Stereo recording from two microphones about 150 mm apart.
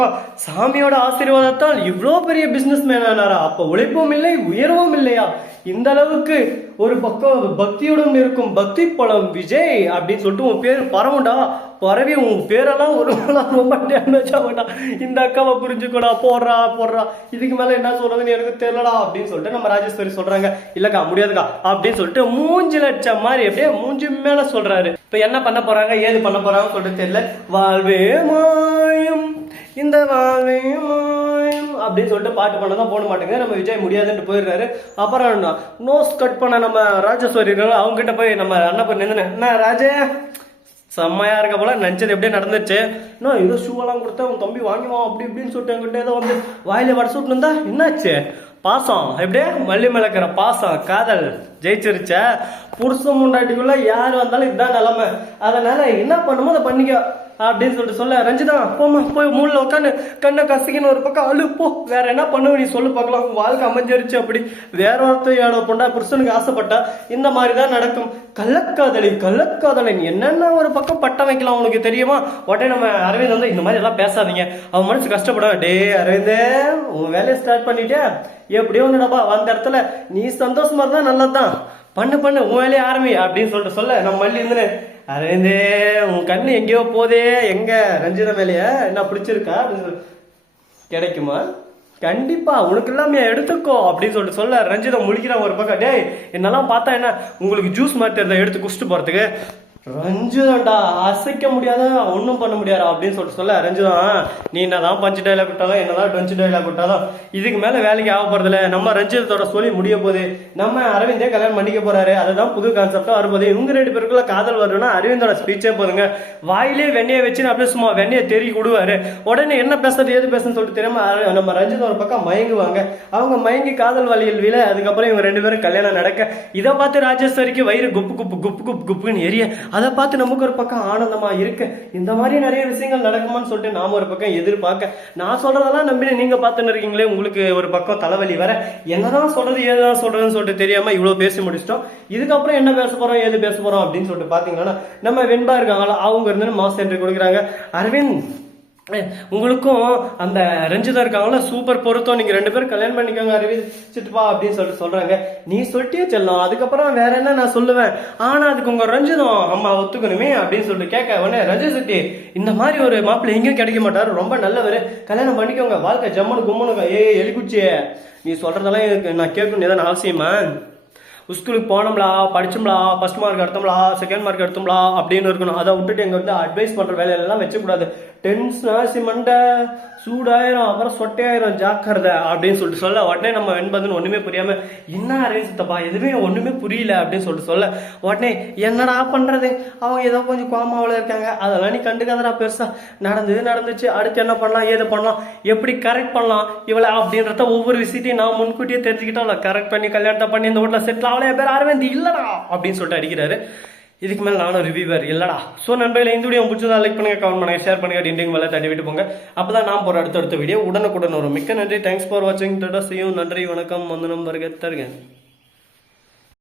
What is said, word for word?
சாமியோட ஆசீர்வாதத்தால் இவ்வளோ பெரிய பிசினஸ் மேன் ஆனாரா? அப்ப உழைப்பும் இல்லை உயர்வும் இல்லையா? இந்த அளவுக்கு ஒரு பக்கம் பக்தியுடன் இருக்கும் பக்தி பழம் விஜய் அப்படின்னு சொல்லிட்டு உன் பேர் பரவுண்டா, பரவி உன் பேரெல்லாம் ஒரு ரொம்ப டேமேஜ் ஆகும்டா. இந்த அக்காவை புரிஞ்சுக்கூடா, போடுறா போடுறா, இதுக்கு மேல என்ன சொல்றதுன்னு எனக்கு தெரியலடா அப்படின்னு சொல்லிட்டு நம்ம ராஜேஸ்வரி சொல்றாங்க. இல்லக்கா முடியாதுக்கா அப்படின்னு சொல்லிட்டு மூஞ்சி லட்ச மாதிரி அப்படியே மூஞ்சி மேல சொல்றாரு. இப்ப என்ன பண்ண போறாங்க ஏது பண்ண போறாங்கன்னு சொல்லிட்டு தெரியல. வாழ்வே மாயம் இந்த வாழ்வே மாயம் அப்படின்னு சொல்லிட்டு பாட்டு பண்ணதான் போட மாட்டேங்குது. நம்ம விஜய் முடியாதுன்னு போயிடுறாரு. அப்புறம் நோஸ் கட் பண்ண நம்ம ராஜேஸ்வரி அவங்க கிட்ட போய் நம்ம அண்ணா பண்ணி என்ன ராஜே செம்மையா இருக்க போல நினைச்சது எப்படியே நடந்துச்சு. நான் ஏதோ ஷூவெல்லாம் கொடுத்தேன் உன் தம்பி வாங்குவான் அப்படி இப்படின்னு சொல்லிட்டு என்கிட்ட ஏதோ வந்து வாயில வட சுட்டு இருந்தா என்னாச்சு? பாசம் எப்படியே மல்லி மிளக்கிற பாசம் காதல் ஜெயிச்சிருச்ச. புருஷன் முண்டாட்டிக்குள்ள யாரு வந்தாலும் இதுதான் நிலைமை. அதனால என்ன பண்ணுமோ அதை பண்ணிக்க அப்படின்னு சொல்லிட்டு சொல்ல, ரஞ்சிதா போமா போய் மூணுல உட்காந்து கண்ணை கசிக்கின்னு ஒரு பக்கம் அழுப்போ, வேற என்ன பண்ணுவ நீ சொல்லு பார்க்கலாம். வாழ்க்கை அமைஞ்சிருச்சு அப்படி. வேற ஒருத்தையோட பொண்ணா புருஷனுக்கு ஆசைப்பட்டா இந்த மாதிரிதான் நடக்கும். கள்ளக்காதலி கள்ளக்காதலன் என்னென்ன ஒரு பக்கம் பட்டம் வைக்கலாம் உனக்கு தெரியுமா? உடனே நம்ம அரவிந்த் வந்து இந்த மாதிரி எல்லாம் பேசாதீங்க, அவன் மனசு கஷ்டப்படும். டே அரவிந்தே உன் வேலையை ஸ்டார்ட் பண்ணிட்டே எப்படியோ ஒண்ணுடாப்பா, அந்த இடத்துல நீ சந்தோஷமா இருந்தா நல்லதுதான், பண்ணு பண்ணு உன் வேலையை ஆரம்பி அப்படின்னு சொல்லிட்டு சொல்ல, நம்ம மல்லி இருந்துன்னு அரவிந்தே உன் கண்ணு எங்கேயோ போதே, எங்க ரஞ்சிதா மேலைய என்ன பிடிச்சிருக்கா கிடைக்குமா? கண்டிப்பா உனக்கு எல்லாமே எடுத்துக்கோ அப்படின்னு சொல்லிட்டு சொல்ல, ரஞ்சிதா முழிக்கிறான் ஒரு பக்கம். டேய் என்னெல்லாம் பார்த்தா என்ன உங்களுக்கு ஜூஸ் மாதிரி தெரியுதா எடுத்து குடிச்சிட்டு போறதுக்கு? ரஞ்சிதாண்டா அசைக்க முடியாத ஒன்றும் பண்ண முடியாது அப்படின்னு சொல்லிட்டு சொல்ல, ரஞ்சிதா நீ என்னதான் பஞ்சு டைலாக் விட்டாலும் என்னதான் டொஞ்சு டைலாக் விட்டாலும் இதுக்கு மேல வேலைக்கு ஆக போறதில்ல. நம்ம ரஞ்சிதத்தோட சொல்லி முடிய போகுது, நம்ம அரவிந்தே கல்யாணம் பண்ணிக்க போறாரு, அதுதான் புது கான்செப்டா வரும்போது. இவங்க ரெண்டு பேருக்குள்ள காதல் வரணும்னா அரவிந்தோட ஸ்பீச்சே போதுங்க. வாயிலே வெண்ணையை வச்சு அப்படியே சும்மா வெண்ணையை தெரி விடுவாரு. உடனே என்ன பேசுறது ஏது பேசுன்னு சொல்லிட்டு தெரியாம நம்ம ரஞ்சிதா ஒரு பக்கம் மயங்குவாங்க. அவங்க மயங்கி காதல் வழியில் விழ, அதுக்கப்புறம் இவங்க ரெண்டு பேரும் கல்யாணம் நடக்க, இதை பார்த்து ராஜேஸ்வரிக்கு வயிறு குப்பு குப்பு குப்பு குப்பு குப்புன்னு எரிய, அதை பார்த்து நமக்கு ஒரு பக்கம் ஆனந்தமா இருக்கு. இந்த மாதிரி நிறைய விஷயங்கள் நடக்குமான்னு சொல்லிட்டு நாம ஒரு பக்கம் எதிர்பார்க்க, நான் சொல்றதெல்லாம் நம்பி நீங்க பார்த்துன்னு இருக்கீங்களே, உங்களுக்கு ஒரு பக்கம் தலைவலி வர, என்னதான் சொல்றது ஏதான் சொல்றதுன்னு சொல்லிட்டு தெரியாம இவ்வளவு பேசி முடிச்சிட்டோம். இதுக்கப்புறம் என்ன பேச போறோம் ஏது பேச போறோம் அப்படின்னு சொல்லிட்டு பாத்தீங்கன்னா நம்ம வெண்பா இருக்காங்களா, அவங்க இருந்து மாஸ் என்ட்ரி கொடுக்குறாங்க. அரவிந்த் உங்களுக்கும் அந்த ரஞ்சிதா இருக்காங்களா சூப்பர் பொருத்தம், நீங்க ரெண்டு பேரும் கல்யாணம் பண்ணிக்கோங்க அரவிந்த் சிட்டுப்பா அப்படின்னு சொல்லிட்டு சொல்றாங்க. நீ சொல்லிட்டே செல்லும், அதுக்கப்புறம் வேற என்ன நான் சொல்லுவேன், ஆனா அதுக்கு உங்க ரஞ்சிதம் அம்மா ஒத்துக்கணுமே அப்படின்னு சொல்லிட்டு கேட்க, உடனே ரஞ்சித் சிட்டி இந்த மாதிரி ஒரு மாப்பிள்ளை எங்கேயும் கிடைக்க மாட்டாரு, ரொம்ப நல்லவர், கல்யாணம் பண்ணிக்கோங்க, வாழ்க்கை ஜம்மனு கும்மனுங்க. ஏ எலிக்குச்சி நீ சொல்றதெல்லாம் எனக்கு நான் கேட்கணும் ஏதாவது அவசியமா? ஸ்கூலுக்கு போனோம்லா, படிச்சோம்லா, ஃபர்ஸ்ட் மார்க் எடுத்தோம்லா, செகண்ட் மார்க் எடுத்தோம்லா அப்படின்னு இருக்கணும். அதை விட்டுட்டு எங்க வந்து அட்வைஸ் பண்ற வேலையெல்லாம் வச்சக்கூடாது. டென்ஷன் ஆசி மண்டை சூடாயிரம், அப்புறம் சொட்டையாயிரம், ஜாக்கிரதை அப்படின்னு சொல்லிட்டு சொல்ல, உடனே நம்ம வெண்பதுன்னு ஒண்ணுமே புரியாம என்ன அரேஞ்சித்தப்பா எதுவுமே ஒண்ணுமே புரியல அப்படின்னு சொல்லிட்டு சொல்ல, உடனே என்னடா பண்றது, அவங்க ஏதோ கொஞ்சம் கோமாவில் இருக்காங்க, அதெல்லாம் நீ கண்டுக்காதடா, பெருசா நடந்தது நடந்துச்சு, அடுத்து என்ன பண்ணலாம் ஏது பண்ணலாம் எப்படி கரெக்ட் பண்ணலாம் இவளை அப்படின்றத ஒவ்வொரு விஷயத்தையும் நான் முன்கூட்டியே தெரிஞ்சுக்கிட்டோம்ல, கரெக்ட் பண்ணி கல்யாணத்தை பண்ணி இந்த வீட்டில் செட்டில் ஆகலையே பேர் அரவிந்த் இல்லடா அப்படின்னு சொல்லிட்டு அடிக்கிறாரு. இதுக்கு மேலே நானும் ரிவ்யூவர் இல்லடா. ஸோ நண்பர்களே இந்த வீடியோ பிடிச்சதா லைக் பண்ணுங்க, கமெண்ட் பண்ணுங்க, ஷேர் பண்ணுங்க, டிண்டிங் மேலே தட்டி விட்டு போங்க. அப்பதான் நான் போற அடுத்தடுத்த வீடியோ உடனுக்குடன் வரும். மிக்க நன்றி, தேங்க்ஸ் ஃபார் வாட்சிங். Tata, see you. நன்றி, வணக்கம், வந்தனம், வருக, தருக.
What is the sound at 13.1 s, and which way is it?
Speech, 25° left (ahead or behind).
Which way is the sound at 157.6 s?
5° left (ahead or behind).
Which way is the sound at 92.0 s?
10° left (ahead or behind).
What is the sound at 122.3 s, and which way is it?
A man's voice, centre (ahead or behind).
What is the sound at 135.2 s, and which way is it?
A man's voice, 5° left (ahead or behind).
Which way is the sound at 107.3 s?
10° left (ahead or behind).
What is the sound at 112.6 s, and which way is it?
A man's voice, 10° left (ahead or behind).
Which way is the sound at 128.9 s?
5° left (ahead or behind).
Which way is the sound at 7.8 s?
5° right (ahead or behind).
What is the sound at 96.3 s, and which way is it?
Speech, 10° left (ahead or behind).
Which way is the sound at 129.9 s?
5° left (ahead or behind).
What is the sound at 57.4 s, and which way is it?
A man's voice, 5° left (ahead or behind).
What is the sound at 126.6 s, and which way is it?
Speech, 5° left (ahead or behind).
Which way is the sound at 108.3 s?
10° left (ahead or behind).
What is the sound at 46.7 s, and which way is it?
A man's voice, centre (ahead or behind).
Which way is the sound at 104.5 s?
Centre (ahead or behind).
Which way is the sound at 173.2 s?
20° left (ahead or behind).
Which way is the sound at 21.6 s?
10° left (ahead or behind).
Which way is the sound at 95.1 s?
20° left (ahead or behind).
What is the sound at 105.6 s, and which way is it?
Speech, 15° left (ahead or behind).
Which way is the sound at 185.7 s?
10° left (ahead or behind).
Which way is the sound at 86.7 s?
5° left (ahead or behind).